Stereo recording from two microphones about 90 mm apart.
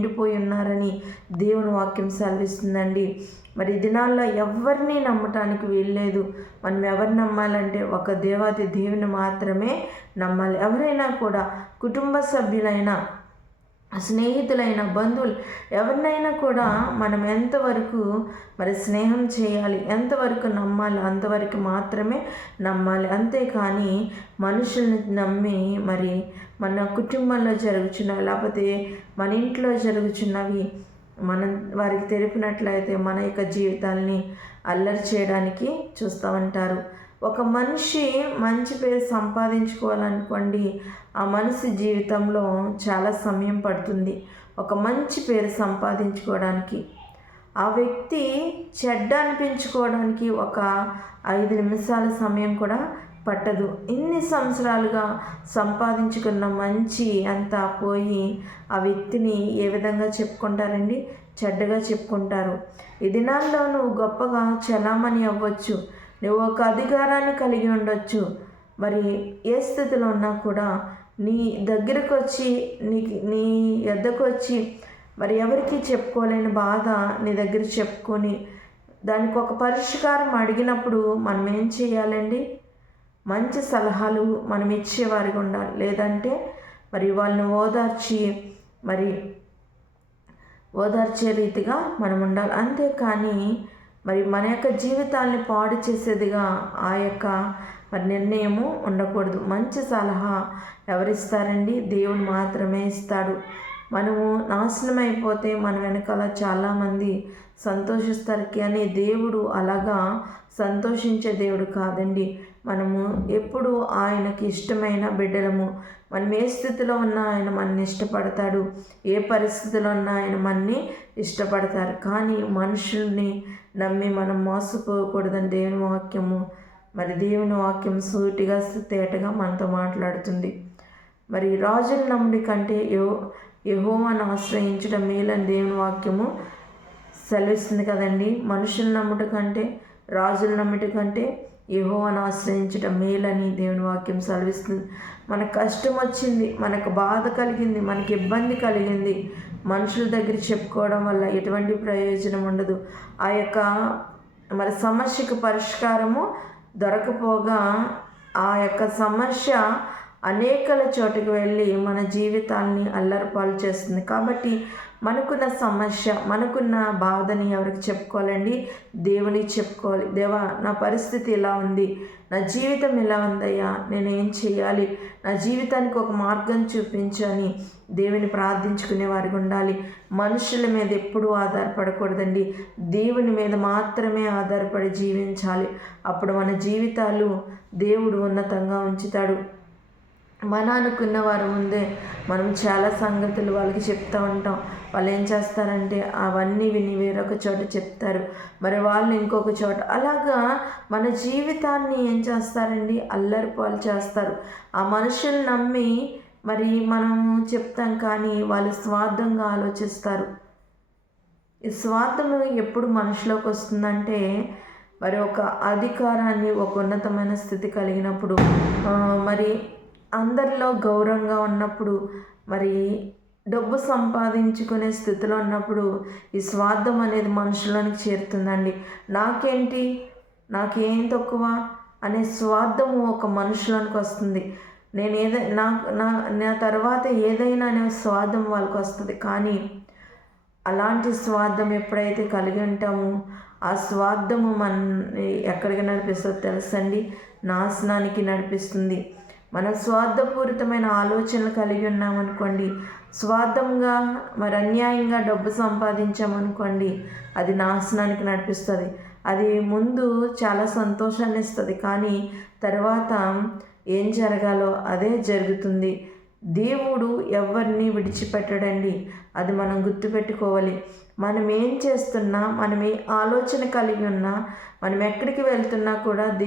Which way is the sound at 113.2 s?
25° left (ahead or behind).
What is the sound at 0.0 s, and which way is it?
A woman's voice, 30° left (ahead or behind).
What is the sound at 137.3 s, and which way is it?
A woman's voice, 25° left (ahead or behind).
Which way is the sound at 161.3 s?
25° left (ahead or behind).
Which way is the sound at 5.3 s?
30° left (ahead or behind).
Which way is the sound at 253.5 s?
25° left (ahead or behind).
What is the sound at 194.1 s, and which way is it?
A woman's voice, 25° left (ahead or behind).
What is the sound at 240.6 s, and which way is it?
A woman's voice, 30° left (ahead or behind).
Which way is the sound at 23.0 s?
25° left (ahead or behind).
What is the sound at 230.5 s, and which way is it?
A woman's voice, 30° left (ahead or behind).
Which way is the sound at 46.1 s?
25° left (ahead or behind).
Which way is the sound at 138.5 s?
25° left (ahead or behind).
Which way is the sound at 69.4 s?
25° left (ahead or behind).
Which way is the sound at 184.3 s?
30° left (ahead or behind).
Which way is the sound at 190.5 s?
30° left (ahead or behind).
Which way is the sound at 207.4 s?
25° left (ahead or behind).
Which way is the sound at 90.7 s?
25° left (ahead or behind).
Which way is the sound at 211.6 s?
25° left (ahead or behind).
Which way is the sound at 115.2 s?
30° left (ahead or behind).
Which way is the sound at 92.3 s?
25° left (ahead or behind).